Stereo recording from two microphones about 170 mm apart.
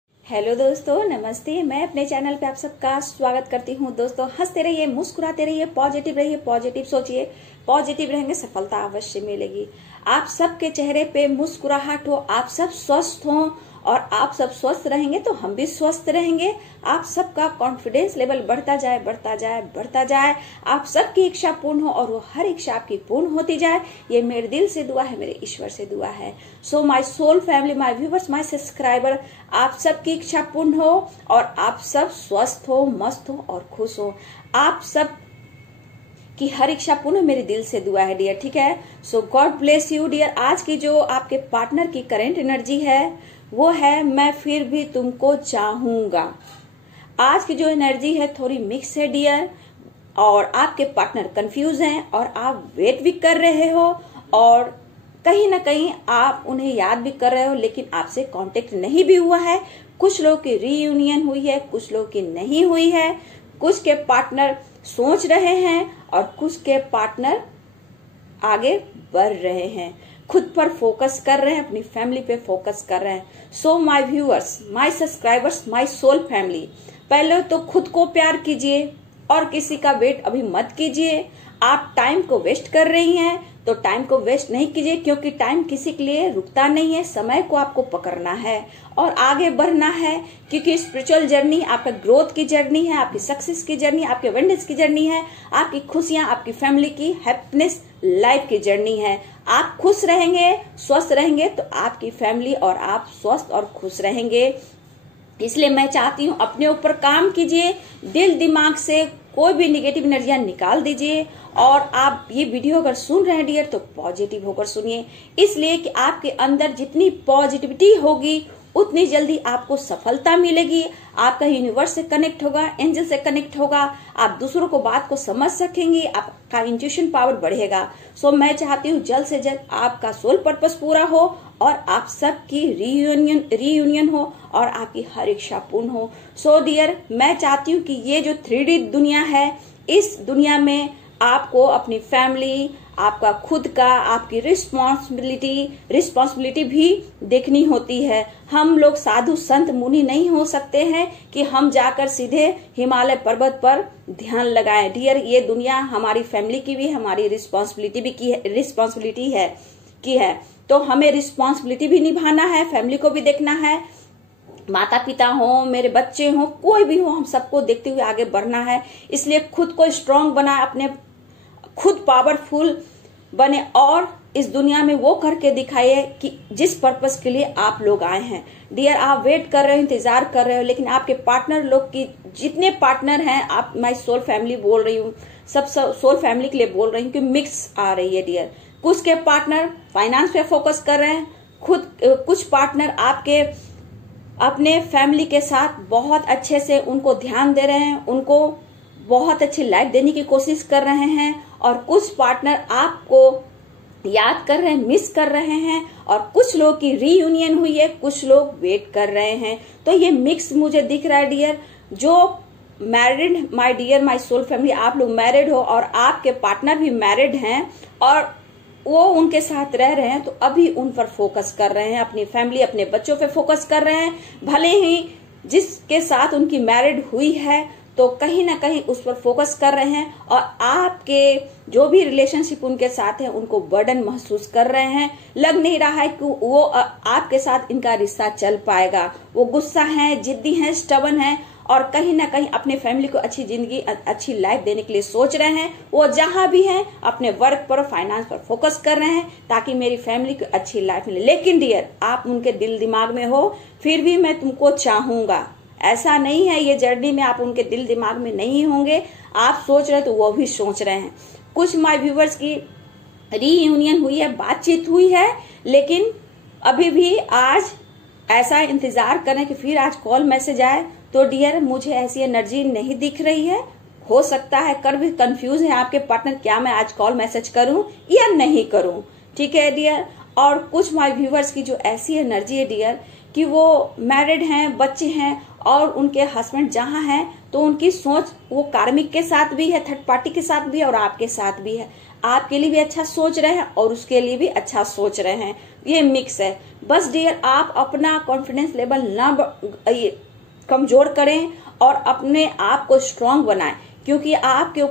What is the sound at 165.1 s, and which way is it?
A woman's voice, 50° left (ahead or behind).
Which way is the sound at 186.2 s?
50° left (ahead or behind).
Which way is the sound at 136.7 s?
60° left (ahead or behind).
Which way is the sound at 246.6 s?
55° left (ahead or behind).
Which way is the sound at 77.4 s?
35° left (ahead or behind).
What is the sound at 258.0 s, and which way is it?
A woman's voice, 55° left (ahead or behind).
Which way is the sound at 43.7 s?
55° left (ahead or behind).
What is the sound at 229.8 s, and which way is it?
A woman's voice, 60° left (ahead or behind).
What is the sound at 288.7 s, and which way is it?
A woman's voice, 45° left (ahead or behind).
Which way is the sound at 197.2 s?
60° left (ahead or behind).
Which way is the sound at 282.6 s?
40° left (ahead or behind).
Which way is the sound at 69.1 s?
40° left (ahead or behind).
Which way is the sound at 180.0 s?
40° left (ahead or behind).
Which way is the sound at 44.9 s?
35° left (ahead or behind).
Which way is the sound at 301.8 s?
55° left (ahead or behind).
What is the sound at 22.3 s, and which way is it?
A woman's voice, 50° left (ahead or behind).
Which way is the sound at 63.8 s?
50° left (ahead or behind).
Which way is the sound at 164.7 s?
40° left (ahead or behind).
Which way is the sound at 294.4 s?
45° left (ahead or behind).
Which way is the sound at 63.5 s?
35° left (ahead or behind).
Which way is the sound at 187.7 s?
55° left (ahead or behind).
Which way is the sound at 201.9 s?
60° left (ahead or behind).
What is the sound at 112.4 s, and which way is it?
A woman's voice, 45° left (ahead or behind).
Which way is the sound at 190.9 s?
60° left (ahead or behind).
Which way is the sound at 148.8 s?
35° left (ahead or behind).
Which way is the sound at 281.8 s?
50° left (ahead or behind).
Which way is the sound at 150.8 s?
60° left (ahead or behind).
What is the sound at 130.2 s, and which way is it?
A woman's voice, 40° left (ahead or behind).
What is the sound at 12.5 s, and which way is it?
A woman's voice, 35° left (ahead or behind).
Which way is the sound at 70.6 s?
35° left (ahead or behind).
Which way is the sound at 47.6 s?
55° left (ahead or behind).